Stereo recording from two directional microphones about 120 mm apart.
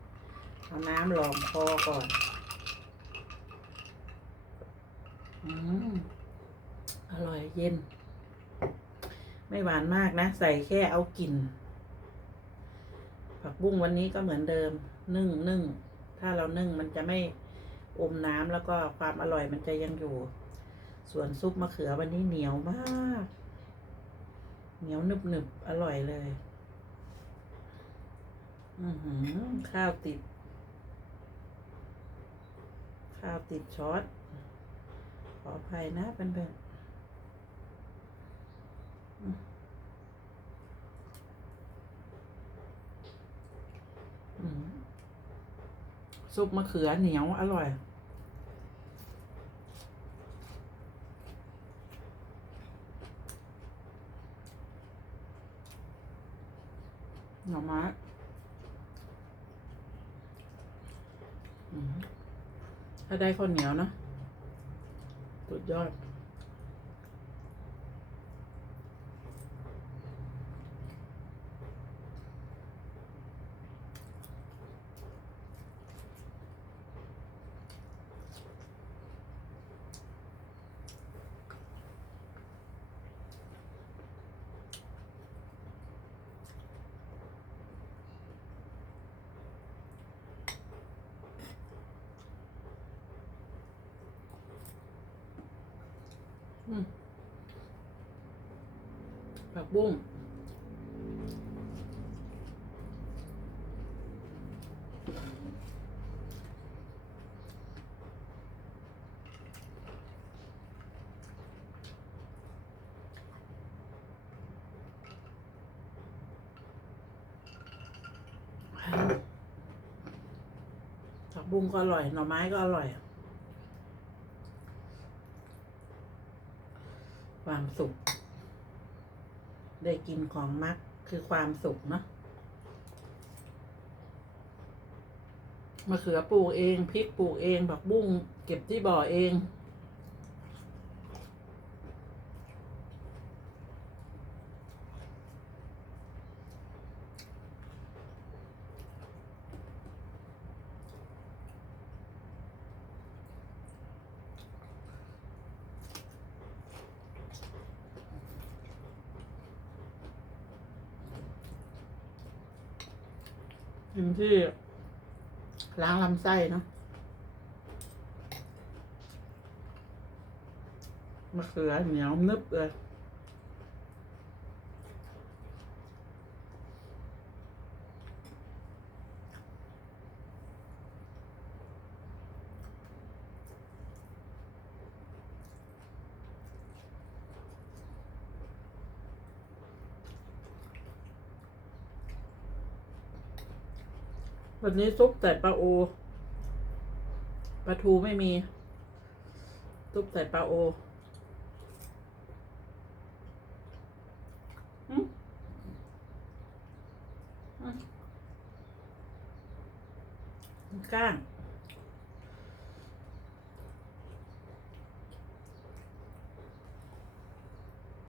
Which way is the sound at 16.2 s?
35° right (ahead or behind).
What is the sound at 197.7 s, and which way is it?
A woman's voice, 25° right (ahead or behind).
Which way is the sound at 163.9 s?
30° right (ahead or behind).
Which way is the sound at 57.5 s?
35° right (ahead or behind).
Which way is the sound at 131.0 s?
25° right (ahead or behind).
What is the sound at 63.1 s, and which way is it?
Speech, 25° right (ahead or behind).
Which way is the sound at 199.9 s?
30° right (ahead or behind).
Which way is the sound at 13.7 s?
30° right (ahead or behind).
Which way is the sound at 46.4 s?
35° right (ahead or behind).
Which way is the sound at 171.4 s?
25° right (ahead or behind).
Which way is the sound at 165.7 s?
30° right (ahead or behind).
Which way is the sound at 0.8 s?
5° right (ahead or behind).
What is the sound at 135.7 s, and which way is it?
Speech, 30° right (ahead or behind).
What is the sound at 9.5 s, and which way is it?
Speech, 25° right (ahead or behind).